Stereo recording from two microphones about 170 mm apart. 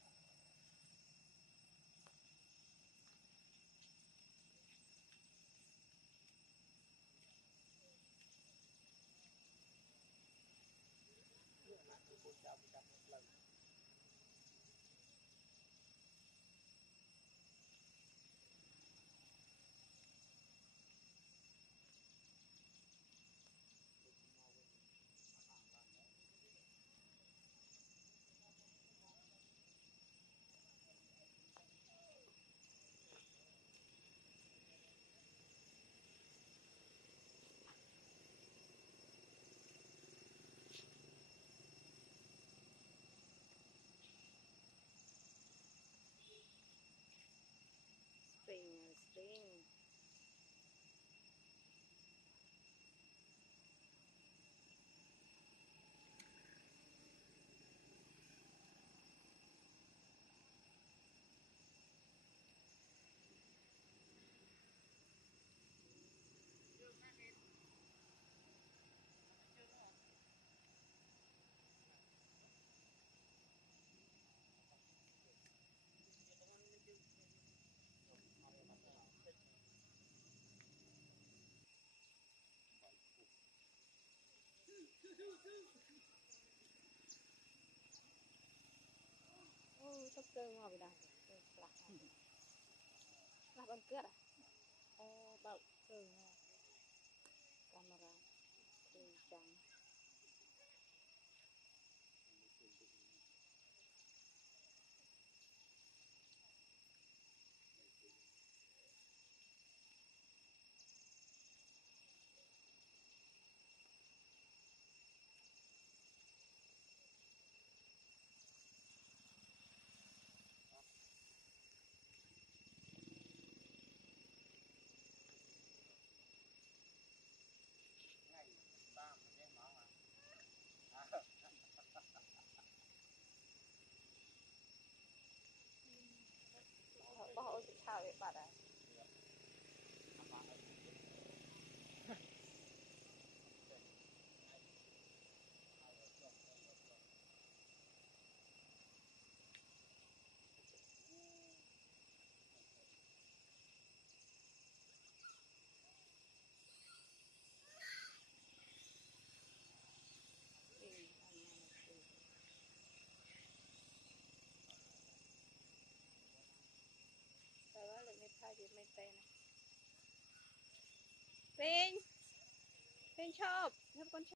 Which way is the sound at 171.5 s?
5° left (ahead or behind).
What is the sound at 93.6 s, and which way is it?
Speech, 10° left (ahead or behind).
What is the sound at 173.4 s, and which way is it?
Speech, 5° left (ahead or behind).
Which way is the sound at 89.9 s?
10° left (ahead or behind).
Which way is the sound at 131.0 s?
20° right (ahead or behind).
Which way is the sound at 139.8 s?
60° right (ahead or behind).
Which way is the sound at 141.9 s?
60° right (ahead or behind).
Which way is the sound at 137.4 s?
15° left (ahead or behind).